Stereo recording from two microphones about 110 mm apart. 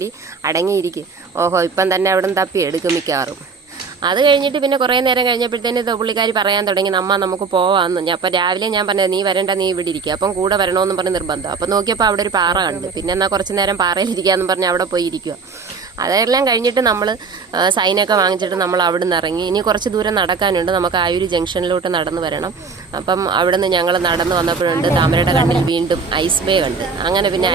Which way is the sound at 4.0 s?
45° right (ahead or behind).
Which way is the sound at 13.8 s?
40° right (ahead or behind).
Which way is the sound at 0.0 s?
30° right (ahead or behind).